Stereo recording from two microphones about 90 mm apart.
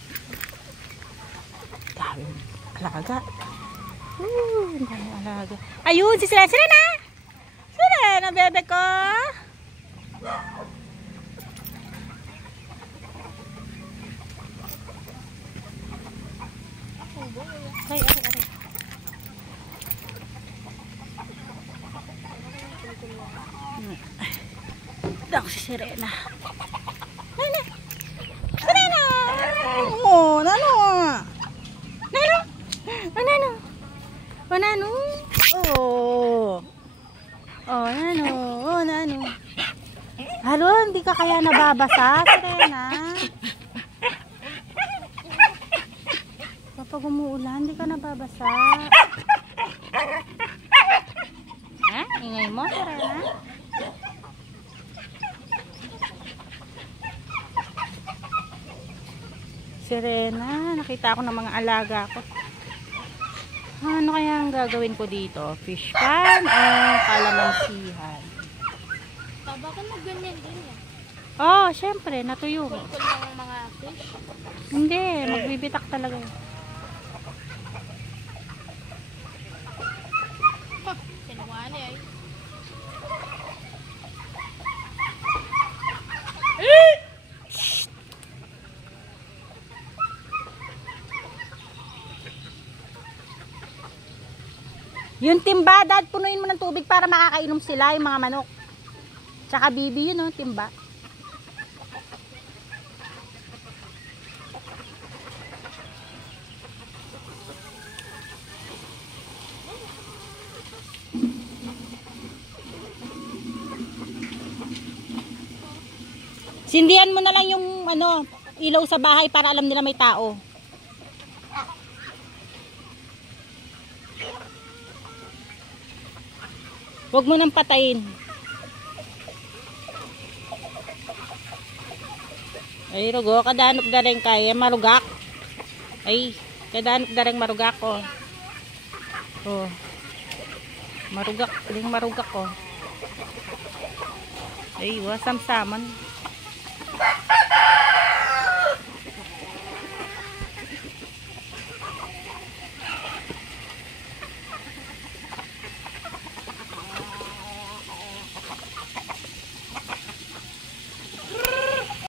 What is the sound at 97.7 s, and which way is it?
A woman's voice, 35° left (ahead or behind).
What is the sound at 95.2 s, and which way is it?
A woman's voice, 25° left (ahead or behind).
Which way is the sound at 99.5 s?
35° left (ahead or behind).